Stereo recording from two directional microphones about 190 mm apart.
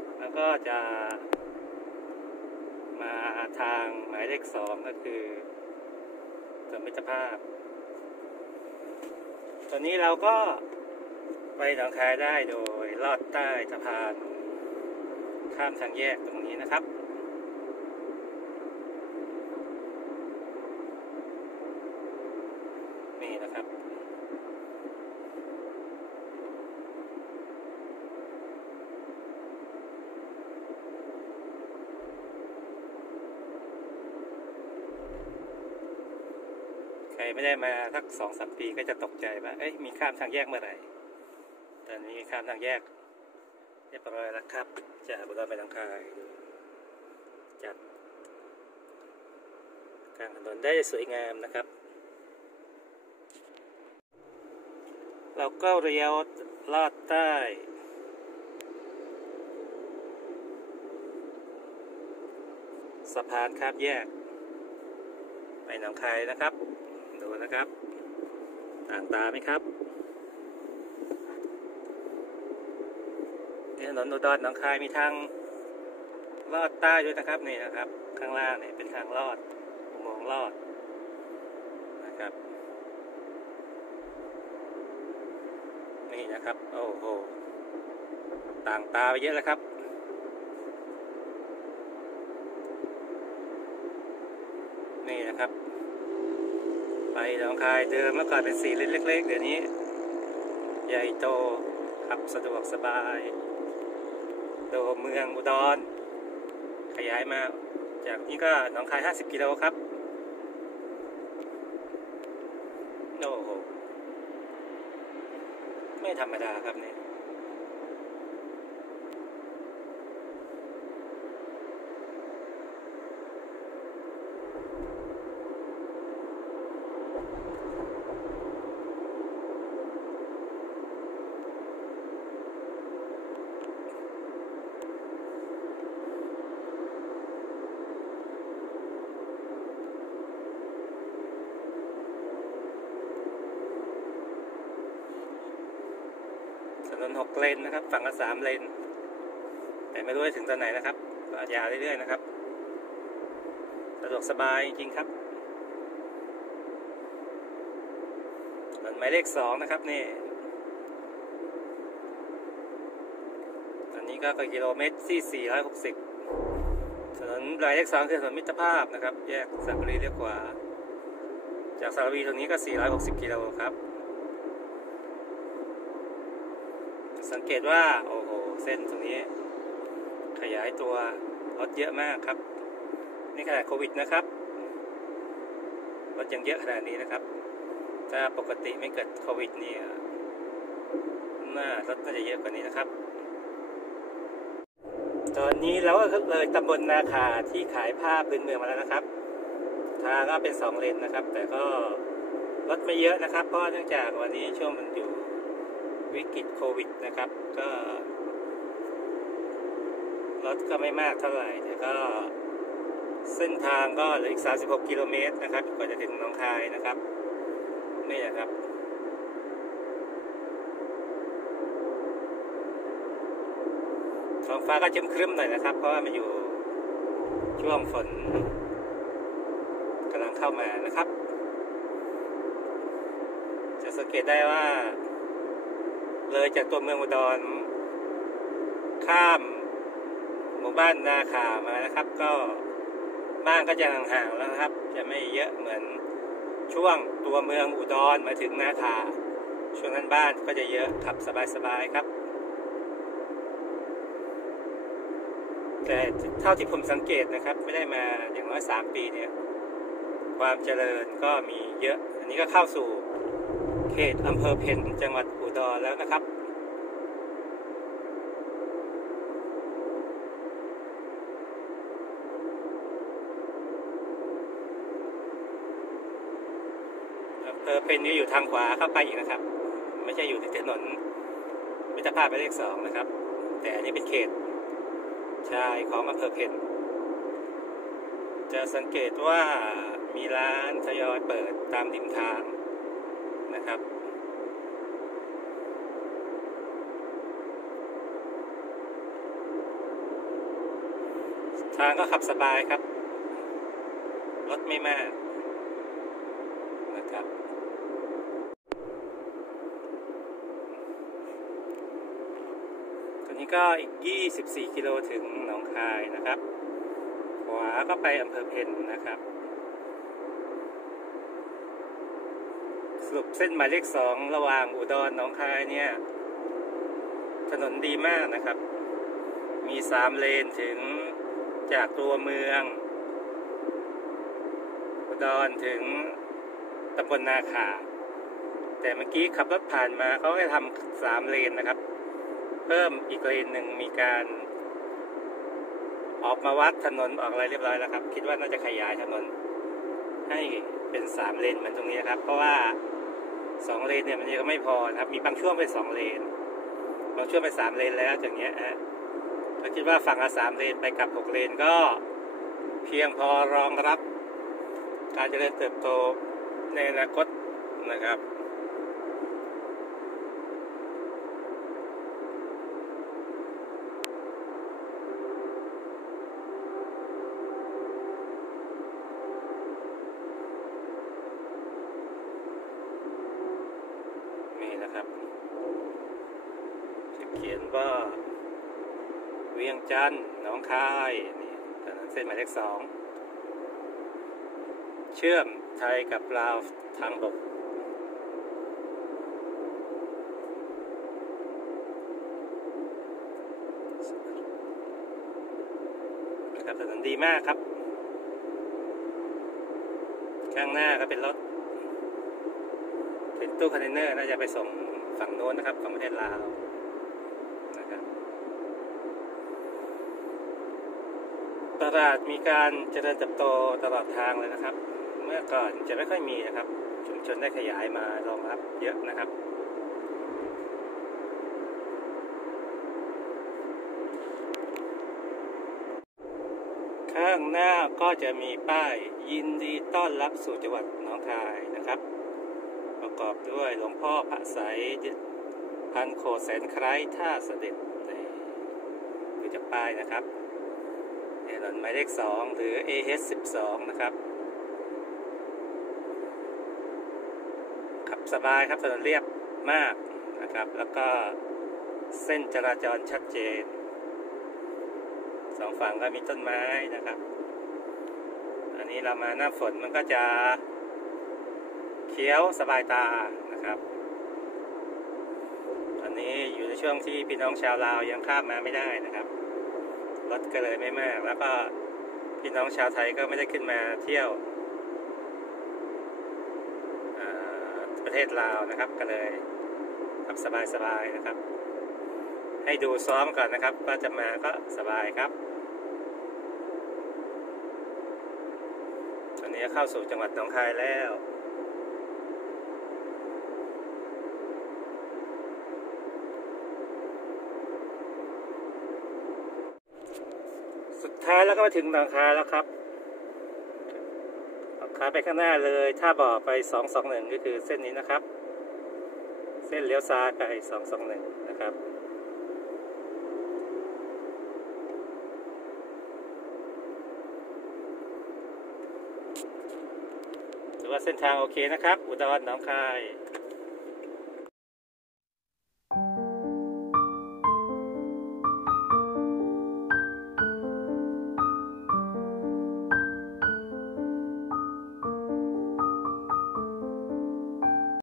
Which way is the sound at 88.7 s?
Centre (ahead or behind).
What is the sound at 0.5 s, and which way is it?
Speech, 10° right (ahead or behind).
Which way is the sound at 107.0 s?
5° left (ahead or behind).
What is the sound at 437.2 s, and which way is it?
Speech, 5° right (ahead or behind).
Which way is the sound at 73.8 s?
10° right (ahead or behind).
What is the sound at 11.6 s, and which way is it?
Speech, 10° right (ahead or behind).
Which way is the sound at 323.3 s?
5° right (ahead or behind).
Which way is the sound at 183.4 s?
Centre (ahead or behind).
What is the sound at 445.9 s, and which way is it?
Speech, 5° right (ahead or behind).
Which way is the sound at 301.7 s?
Centre (ahead or behind).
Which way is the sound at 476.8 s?
Centre (ahead or behind).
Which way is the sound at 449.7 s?
5° right (ahead or behind).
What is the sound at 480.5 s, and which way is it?
Speech, centre (ahead or behind).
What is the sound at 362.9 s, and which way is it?
Speech, centre (ahead or behind).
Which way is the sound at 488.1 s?
Centre (ahead or behind).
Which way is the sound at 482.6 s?
Centre (ahead or behind).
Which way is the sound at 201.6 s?
Centre (ahead or behind).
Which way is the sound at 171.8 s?
Centre (ahead or behind).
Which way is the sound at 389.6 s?
Centre (ahead or behind).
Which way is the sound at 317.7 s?
Centre (ahead or behind).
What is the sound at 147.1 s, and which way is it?
Speech, centre (ahead or behind).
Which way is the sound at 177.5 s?
Centre (ahead or behind).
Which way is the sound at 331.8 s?
Centre (ahead or behind).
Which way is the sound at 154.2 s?
5° left (ahead or behind).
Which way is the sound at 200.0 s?
5° right (ahead or behind).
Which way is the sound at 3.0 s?
5° right (ahead or behind).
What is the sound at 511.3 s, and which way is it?
A man's voice, 10° right (ahead or behind).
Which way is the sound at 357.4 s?
Centre (ahead or behind).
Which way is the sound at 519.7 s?
5° right (ahead or behind).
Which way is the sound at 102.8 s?
Centre (ahead or behind).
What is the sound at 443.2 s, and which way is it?
Speech, centre (ahead or behind).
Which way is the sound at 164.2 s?
Centre (ahead or behind).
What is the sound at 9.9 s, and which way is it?
Speech, 10° right (ahead or behind).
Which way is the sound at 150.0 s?
Centre (ahead or behind).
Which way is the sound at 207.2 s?
Centre (ahead or behind).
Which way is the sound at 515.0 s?
5° right (ahead or behind).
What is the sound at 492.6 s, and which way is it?
Speech, centre (ahead or behind).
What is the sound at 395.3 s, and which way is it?
Speech, centre (ahead or behind).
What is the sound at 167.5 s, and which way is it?
Speech, centre (ahead or behind).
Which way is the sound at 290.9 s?
Centre (ahead or behind).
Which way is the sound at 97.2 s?
Centre (ahead or behind).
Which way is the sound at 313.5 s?
Centre (ahead or behind).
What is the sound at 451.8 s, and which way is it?
Speech, centre (ahead or behind).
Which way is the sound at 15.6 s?
5° right (ahead or behind).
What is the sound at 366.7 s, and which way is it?
Speech, 5° right (ahead or behind).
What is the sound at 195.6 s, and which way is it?
A man's voice, centre (ahead or behind).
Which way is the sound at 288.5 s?
5° right (ahead or behind).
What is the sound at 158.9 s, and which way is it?
Speech, centre (ahead or behind).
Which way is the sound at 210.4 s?
Centre (ahead or behind).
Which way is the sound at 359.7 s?
Centre (ahead or behind).